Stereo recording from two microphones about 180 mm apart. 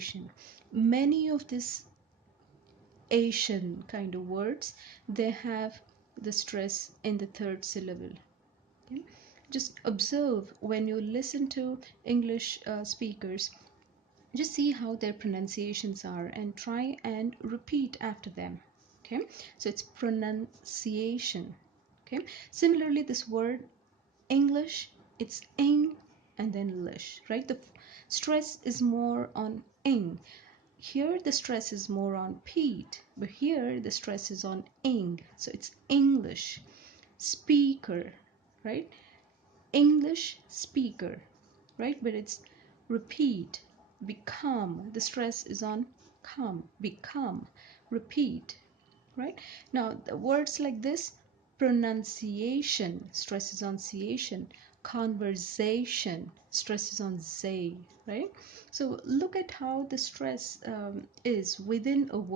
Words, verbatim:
Many of these Asian kind of words, they have the stress in the third syllable. Okay? Just observe when you listen to English uh, speakers, just see how their pronunciations are and try and repeat after them. Okay, so it's pronunciation. Okay, similarly this word English, it's ing and then lish, right? The stress is more on ing. Here the stress is more on Pete, but here the stress is on ing, so it's English. Speaker, right? English speaker, right? But it's repeat. Become, the stress is on come, become, repeat, right? Now the words like this, pronunciation, stress is on ciation, conversation, stress is on zay, right? So look at how the stress um, is within a word.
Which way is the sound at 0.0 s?
55° right (ahead or behind).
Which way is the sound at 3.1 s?
55° right (ahead or behind).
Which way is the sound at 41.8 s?
55° right (ahead or behind).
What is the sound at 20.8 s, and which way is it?
Speech, 55° right (ahead or behind).